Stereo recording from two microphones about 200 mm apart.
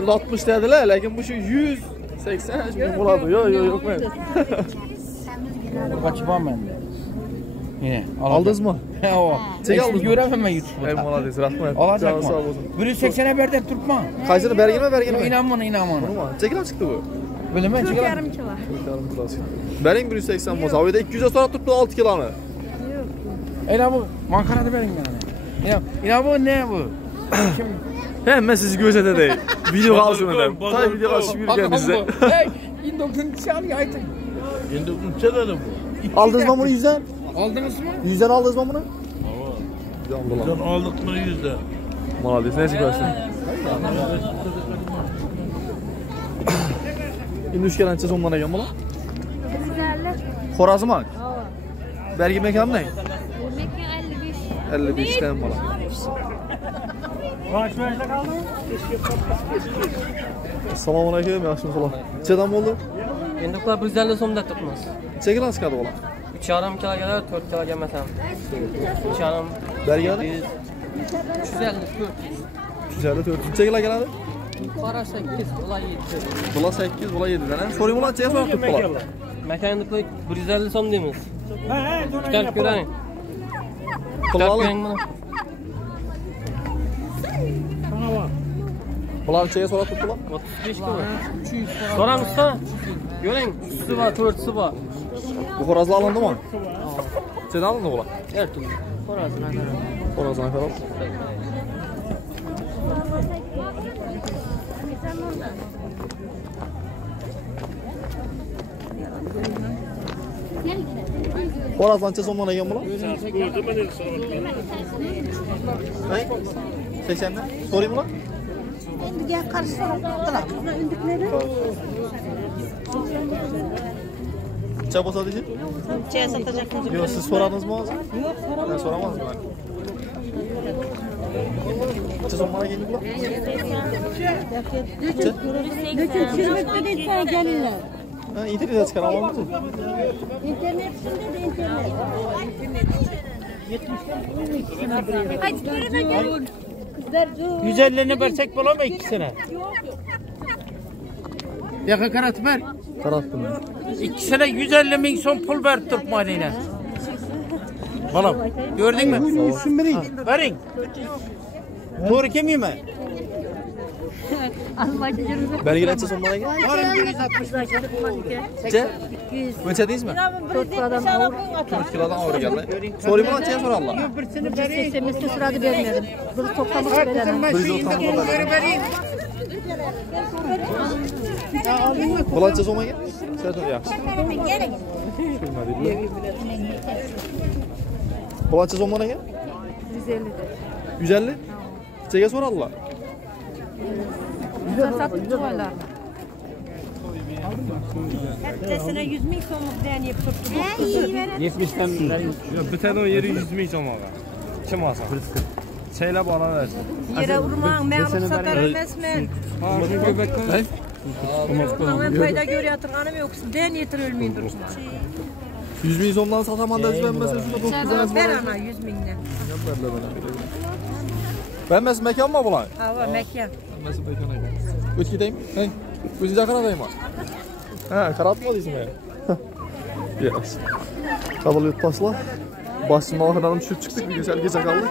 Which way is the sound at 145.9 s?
60° left (ahead or behind).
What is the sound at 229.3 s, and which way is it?
Speech, 20° right (ahead or behind).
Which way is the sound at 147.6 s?
30° right (ahead or behind).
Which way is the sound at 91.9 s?
10° left (ahead or behind).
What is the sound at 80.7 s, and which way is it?
Speech, 30° right (ahead or behind).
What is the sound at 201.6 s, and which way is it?
Speech, 25° right (ahead or behind).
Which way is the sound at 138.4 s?
Centre (ahead or behind).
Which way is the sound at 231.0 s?
5° right (ahead or behind).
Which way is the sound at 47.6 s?
10° right (ahead or behind).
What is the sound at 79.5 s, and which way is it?
Speech, 15° left (ahead or behind).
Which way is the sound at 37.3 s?
60° right (ahead or behind).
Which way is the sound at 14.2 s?
5° right (ahead or behind).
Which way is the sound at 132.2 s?
15° right (ahead or behind).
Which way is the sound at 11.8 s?
35° right (ahead or behind).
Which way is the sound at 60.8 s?
10° right (ahead or behind).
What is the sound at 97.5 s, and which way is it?
Speech, 10° left (ahead or behind).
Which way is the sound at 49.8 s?
15° right (ahead or behind).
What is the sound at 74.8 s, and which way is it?
Speech, 20° right (ahead or behind).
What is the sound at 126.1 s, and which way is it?
Speech, 40° left (ahead or behind).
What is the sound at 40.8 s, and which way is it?
A man's voice, 5° left (ahead or behind).